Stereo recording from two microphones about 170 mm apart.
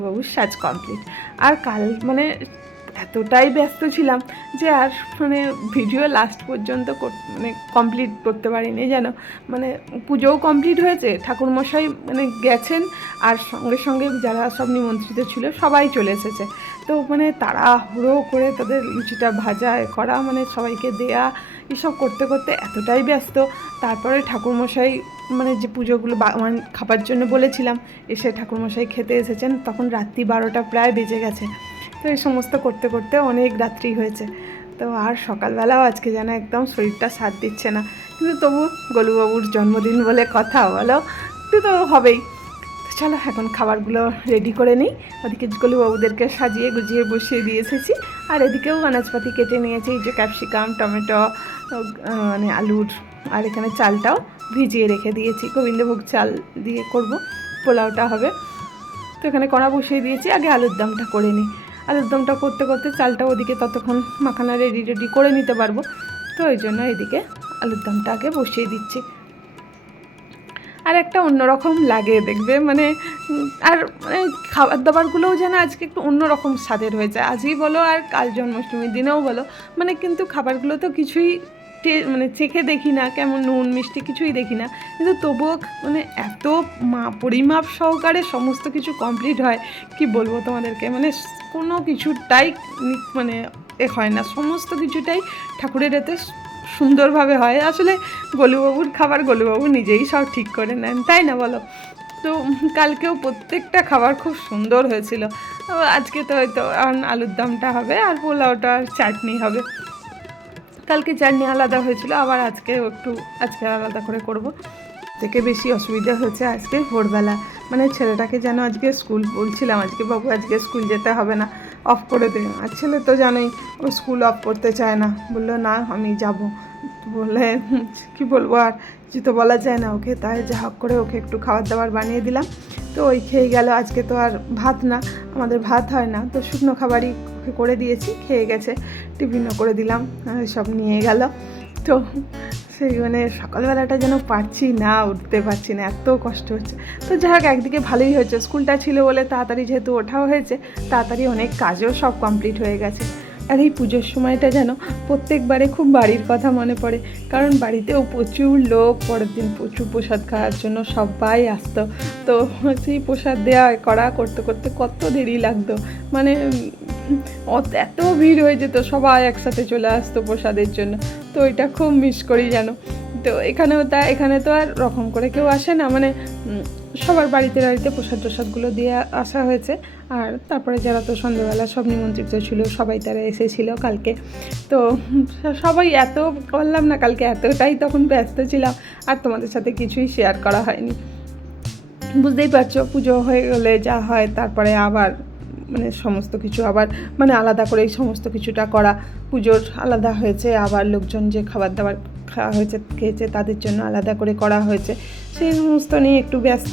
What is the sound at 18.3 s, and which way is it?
Speech, centre (ahead or behind).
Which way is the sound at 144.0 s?
Centre (ahead or behind).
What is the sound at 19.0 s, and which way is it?
A woman's voice, 15° right (ahead or behind).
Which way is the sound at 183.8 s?
10° right (ahead or behind).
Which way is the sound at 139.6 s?
15° right (ahead or behind).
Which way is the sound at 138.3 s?
15° right (ahead or behind).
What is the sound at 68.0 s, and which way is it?
Speech, 20° right (ahead or behind).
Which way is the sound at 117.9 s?
15° right (ahead or behind).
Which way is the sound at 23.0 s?
15° right (ahead or behind).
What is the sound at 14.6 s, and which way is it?
Speech, centre (ahead or behind).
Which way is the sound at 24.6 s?
15° right (ahead or behind).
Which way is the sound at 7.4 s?
15° right (ahead or behind).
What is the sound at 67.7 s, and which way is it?
Speech, centre (ahead or behind).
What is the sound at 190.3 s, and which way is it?
Speech, centre (ahead or behind).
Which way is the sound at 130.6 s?
20° right (ahead or behind).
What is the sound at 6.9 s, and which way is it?
Speech, centre (ahead or behind).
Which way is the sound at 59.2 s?
15° right (ahead or behind).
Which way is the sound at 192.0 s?
5° right (ahead or behind).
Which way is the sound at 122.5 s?
20° right (ahead or behind).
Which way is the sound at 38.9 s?
25° right (ahead or behind).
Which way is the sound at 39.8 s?
Centre (ahead or behind).